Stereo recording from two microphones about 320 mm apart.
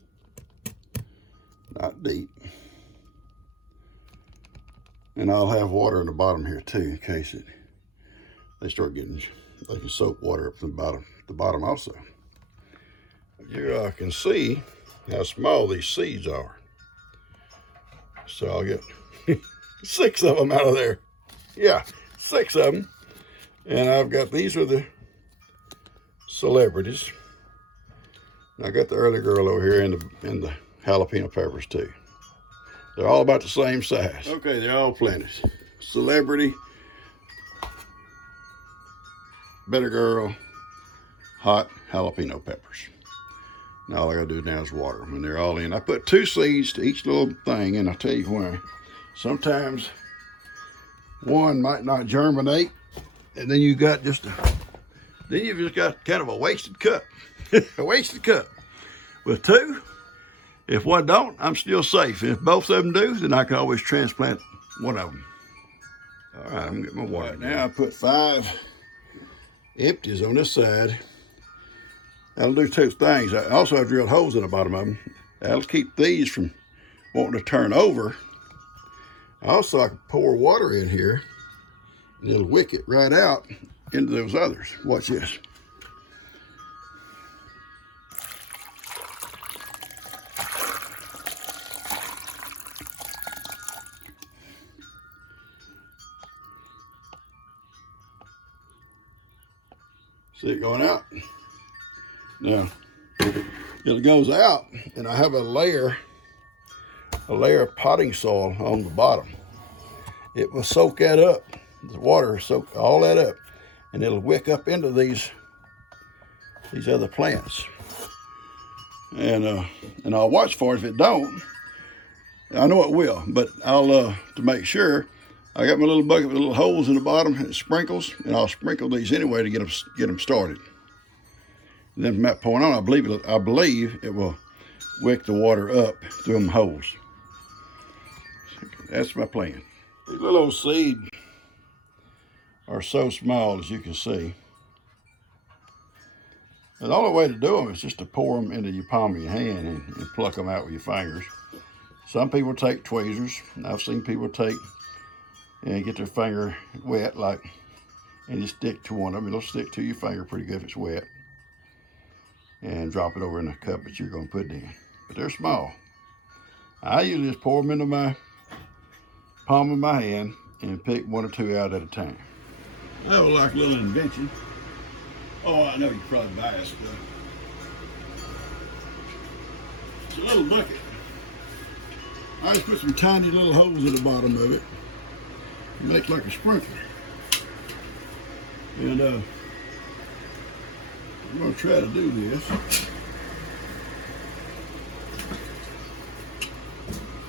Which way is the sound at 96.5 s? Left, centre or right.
Centre.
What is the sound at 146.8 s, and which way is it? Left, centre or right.
Speech, centre.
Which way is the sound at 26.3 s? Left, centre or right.
Centre.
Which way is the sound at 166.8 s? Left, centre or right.
Centre.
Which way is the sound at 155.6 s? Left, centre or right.
Centre.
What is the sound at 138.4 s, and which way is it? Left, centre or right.
Speech, centre.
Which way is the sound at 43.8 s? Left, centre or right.
Centre.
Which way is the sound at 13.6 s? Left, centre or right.
Centre.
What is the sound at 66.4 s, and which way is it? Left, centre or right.
Speech, centre.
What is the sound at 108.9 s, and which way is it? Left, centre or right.
Speech, centre.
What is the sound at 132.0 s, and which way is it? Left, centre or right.
Speech, centre.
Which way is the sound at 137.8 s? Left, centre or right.
Centre.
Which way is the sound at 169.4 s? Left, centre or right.
Centre.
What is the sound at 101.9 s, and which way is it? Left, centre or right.
Wind chime, centre.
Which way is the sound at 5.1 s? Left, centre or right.
Centre.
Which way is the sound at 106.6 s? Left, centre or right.
Centre.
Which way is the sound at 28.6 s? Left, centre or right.
Centre.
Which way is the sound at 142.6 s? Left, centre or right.
Centre.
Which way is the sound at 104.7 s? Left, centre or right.
Right.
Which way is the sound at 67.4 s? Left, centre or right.
Centre.